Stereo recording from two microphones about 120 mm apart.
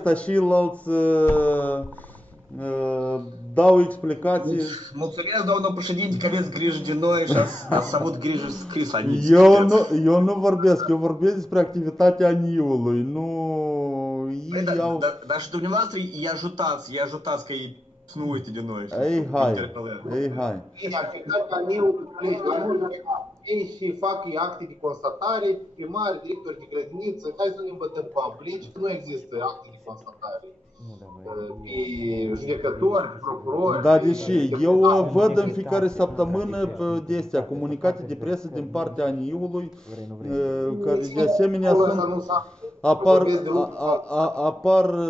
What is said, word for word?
și alți dau explicații. Mulțumesc, domnul președinte, că aveți grijă de noi și ați avut grijă să scris la mine. Eu nu, eu nu vorbesc, eu vorbesc despre activitatea A N I-ului, nu... Păi, da, au... dar da, și dumneavoastră îi ajutați, îi ajutați că ei să nu uite de noi. Ei, hai, ei, hai. Activitatea A N I-ului, ei și fac acte de constatare, primari, directori de grădiniță, hai să ne îmbătăm pe aplici, nu există acte de constatare. Pe judecători, procurori. Da, deși eu văd în fiecare săptămână de astea comunicate de presă din partea A N I-ului, care de asemenea sunt, apar, a, a, apar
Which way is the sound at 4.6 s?
35° right (ahead or behind).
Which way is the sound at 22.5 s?
45° right (ahead or behind).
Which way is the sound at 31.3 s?
40° right (ahead or behind).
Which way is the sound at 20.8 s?
40° right (ahead or behind).